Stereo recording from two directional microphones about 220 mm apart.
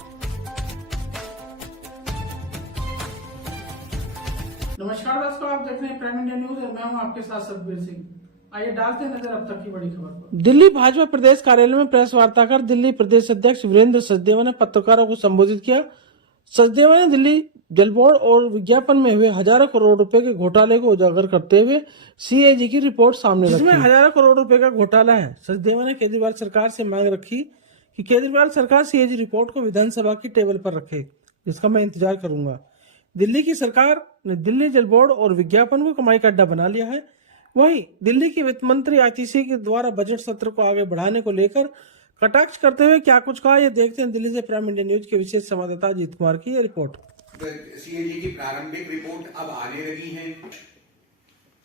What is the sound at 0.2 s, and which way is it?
Music, centre (ahead or behind).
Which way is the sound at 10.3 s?
25° right (ahead or behind).